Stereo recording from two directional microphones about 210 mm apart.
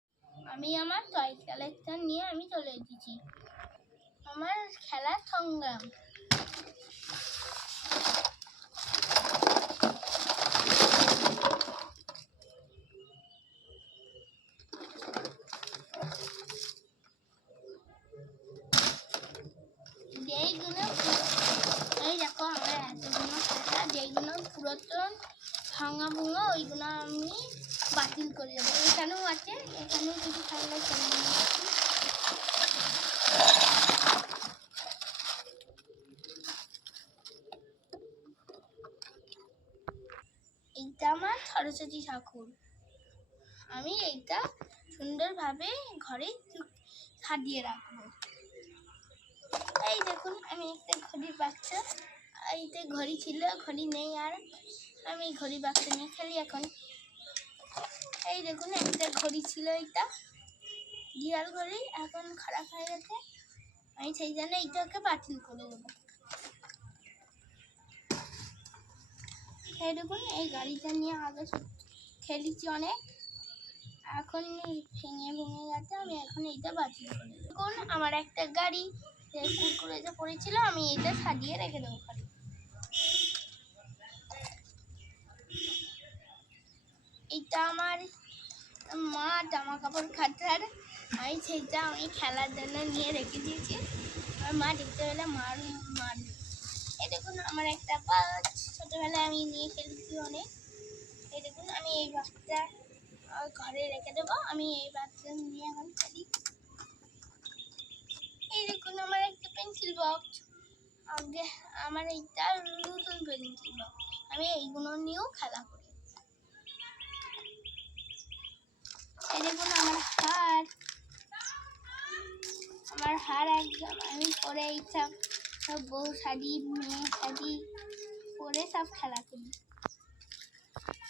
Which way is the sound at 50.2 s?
Centre (ahead or behind).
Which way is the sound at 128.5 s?
5° left (ahead or behind).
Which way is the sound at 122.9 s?
5° left (ahead or behind).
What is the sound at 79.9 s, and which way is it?
A child's voice, centre (ahead or behind).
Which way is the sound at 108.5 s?
5° left (ahead or behind).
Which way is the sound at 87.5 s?
Centre (ahead or behind).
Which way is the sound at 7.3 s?
5° left (ahead or behind).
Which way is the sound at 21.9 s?
5° left (ahead or behind).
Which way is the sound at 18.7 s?
25° left (ahead or behind).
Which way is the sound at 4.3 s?
5° left (ahead or behind).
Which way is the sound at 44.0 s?
5° left (ahead or behind).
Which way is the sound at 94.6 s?
Centre (ahead or behind).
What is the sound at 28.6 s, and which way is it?
Speech, 10° right (ahead or behind).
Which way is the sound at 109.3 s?
5° left (ahead or behind).